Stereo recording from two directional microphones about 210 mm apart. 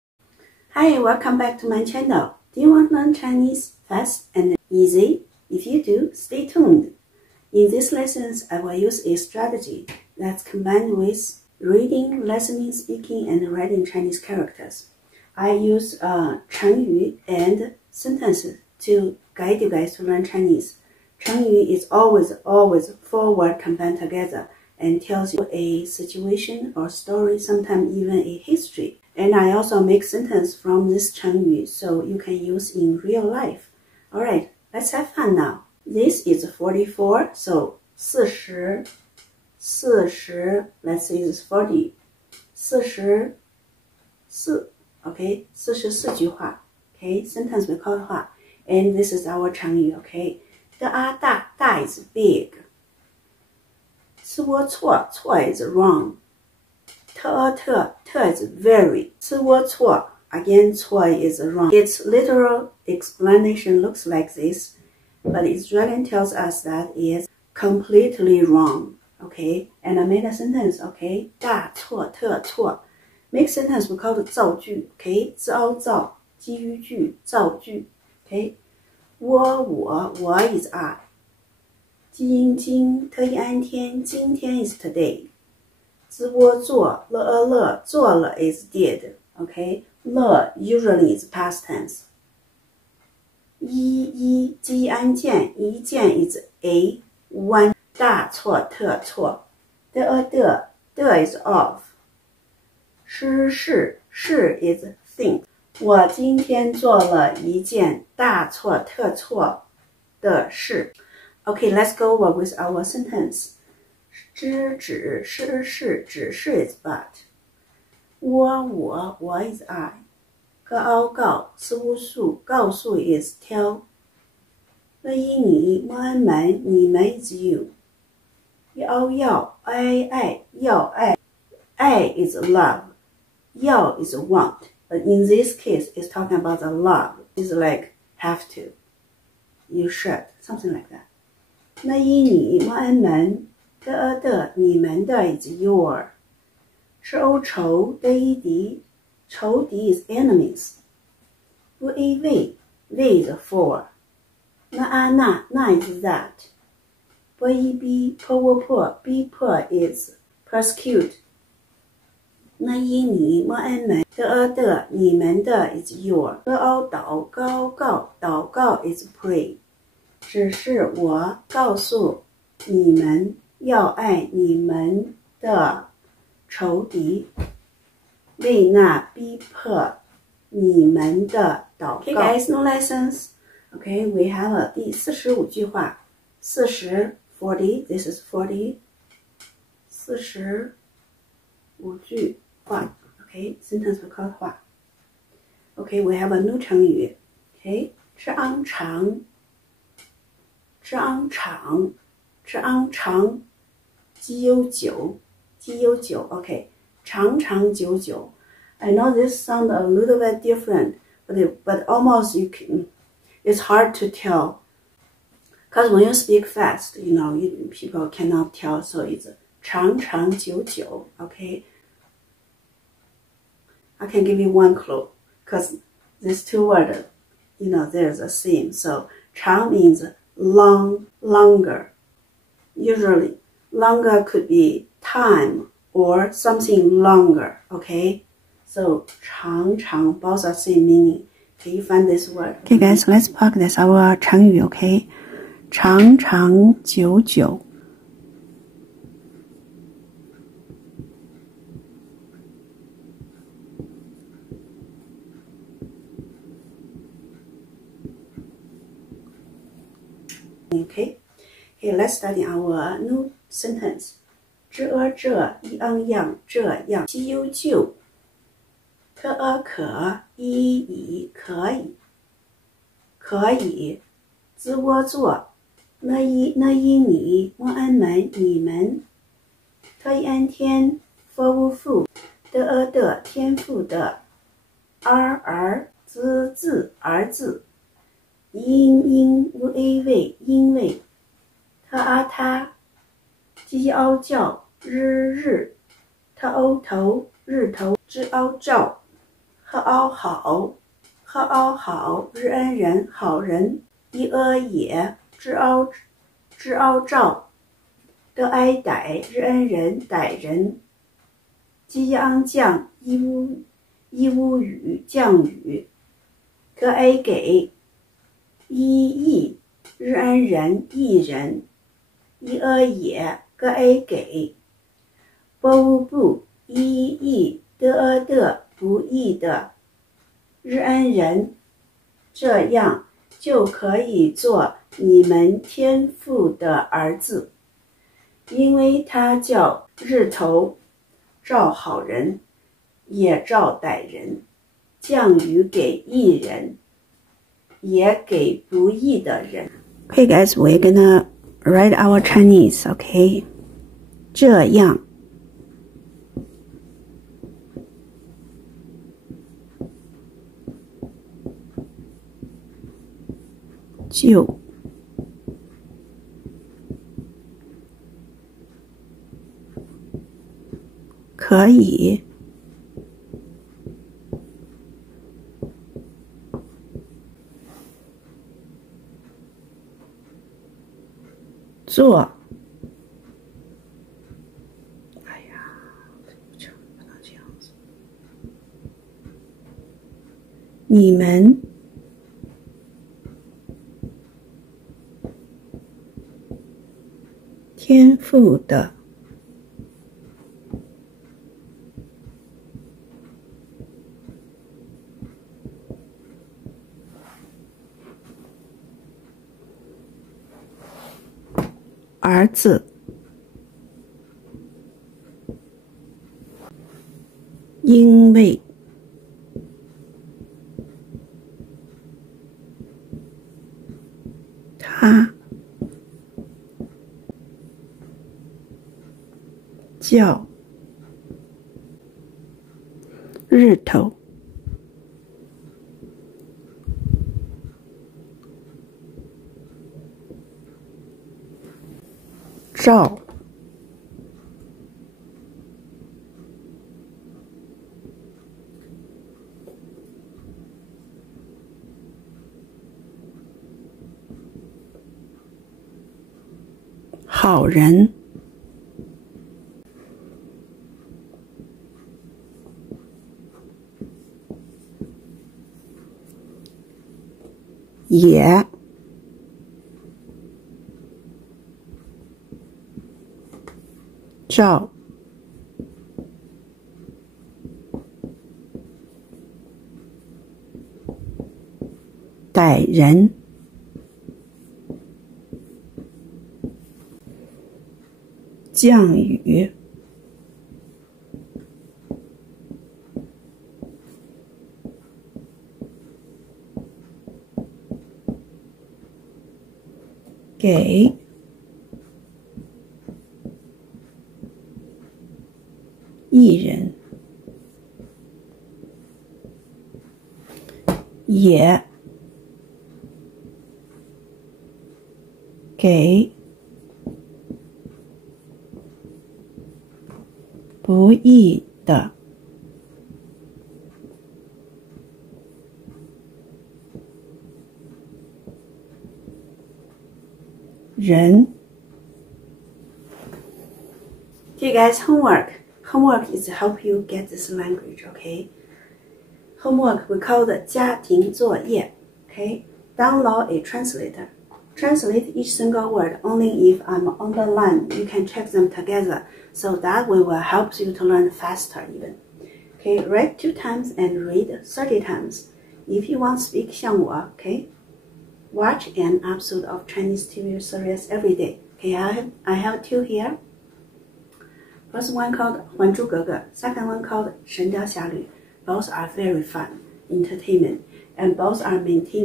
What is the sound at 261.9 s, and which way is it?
Speech, centre (ahead or behind).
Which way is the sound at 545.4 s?
Centre (ahead or behind).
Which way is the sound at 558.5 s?
5° right (ahead or behind).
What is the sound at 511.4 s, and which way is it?
Speech, 55° right (ahead or behind).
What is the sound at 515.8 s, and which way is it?
Speech, 50° right (ahead or behind).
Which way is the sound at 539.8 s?
Centre (ahead or behind).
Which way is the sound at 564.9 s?
5° left (ahead or behind).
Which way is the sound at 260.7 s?
Centre (ahead or behind).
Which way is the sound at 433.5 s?
50° left (ahead or behind).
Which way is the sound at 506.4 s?
55° right (ahead or behind).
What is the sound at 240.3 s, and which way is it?
Speech, centre (ahead or behind).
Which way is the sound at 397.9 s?
45° right (ahead or behind).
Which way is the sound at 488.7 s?
55° right (ahead or behind).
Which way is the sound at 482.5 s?
15° right (ahead or behind).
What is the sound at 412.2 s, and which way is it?
Speech, 50° left (ahead or behind).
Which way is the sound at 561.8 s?
Centre (ahead or behind).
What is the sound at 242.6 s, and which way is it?
Speech, 15° right (ahead or behind).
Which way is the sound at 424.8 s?
50° right (ahead or behind).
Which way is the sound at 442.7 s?
15° right (ahead or behind).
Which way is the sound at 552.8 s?
5° right (ahead or behind).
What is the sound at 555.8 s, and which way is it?
Speech, 5° right (ahead or behind).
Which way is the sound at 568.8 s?
5° left (ahead or behind).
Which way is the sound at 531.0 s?
50° right (ahead or behind).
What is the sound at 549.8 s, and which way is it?
Speech, centre (ahead or behind).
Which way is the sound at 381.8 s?
50° right (ahead or behind).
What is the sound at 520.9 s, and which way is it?
Speech, 50° right (ahead or behind).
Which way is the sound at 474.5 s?
20° right (ahead or behind).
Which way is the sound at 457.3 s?
30° right (ahead or behind).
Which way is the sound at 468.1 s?
15° right (ahead or behind).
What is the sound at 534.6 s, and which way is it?
A woman's voice, centre (ahead or behind).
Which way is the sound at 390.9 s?
45° right (ahead or behind).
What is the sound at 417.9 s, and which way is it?
Speech, 50° right (ahead or behind).